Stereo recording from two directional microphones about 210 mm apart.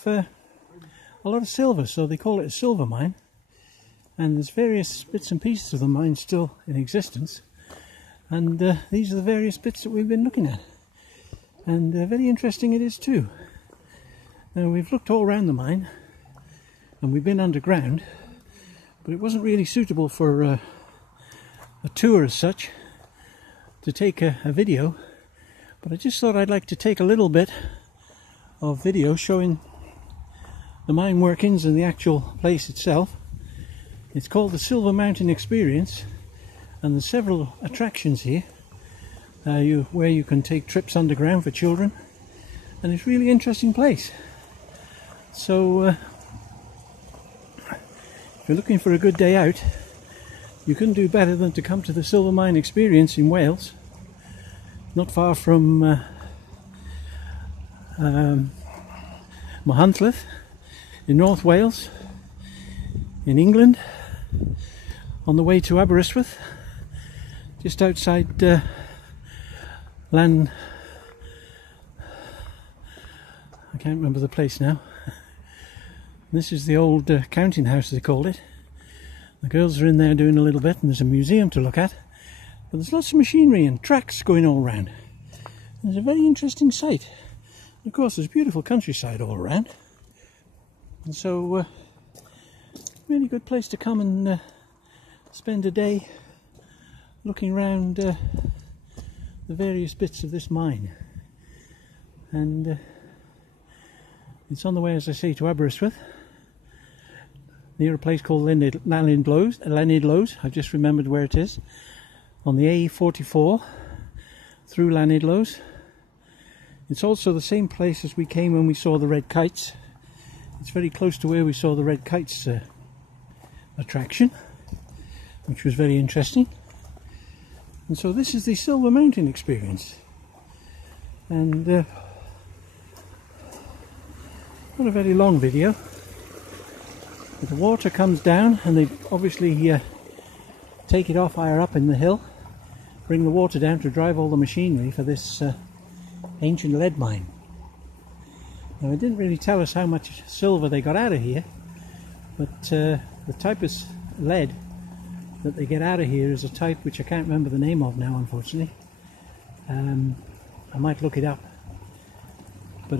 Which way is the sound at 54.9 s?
55° left (ahead or behind).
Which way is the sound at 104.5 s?
40° left (ahead or behind).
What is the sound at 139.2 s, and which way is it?
Speech, 40° left (ahead or behind).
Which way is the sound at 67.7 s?
55° left (ahead or behind).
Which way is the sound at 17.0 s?
40° left (ahead or behind).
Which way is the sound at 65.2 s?
50° left (ahead or behind).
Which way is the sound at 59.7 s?
50° left (ahead or behind).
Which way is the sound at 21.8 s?
50° left (ahead or behind).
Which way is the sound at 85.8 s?
30° left (ahead or behind).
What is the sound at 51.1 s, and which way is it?
Speech, 50° left (ahead or behind).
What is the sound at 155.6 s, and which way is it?
Speech, 35° left (ahead or behind).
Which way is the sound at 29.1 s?
35° left (ahead or behind).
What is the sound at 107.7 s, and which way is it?
Speech, 40° left (ahead or behind).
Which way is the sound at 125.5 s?
40° left (ahead or behind).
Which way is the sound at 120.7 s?
40° left (ahead or behind).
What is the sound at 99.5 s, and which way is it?
Speech, 30° left (ahead or behind).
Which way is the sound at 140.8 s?
35° left (ahead or behind).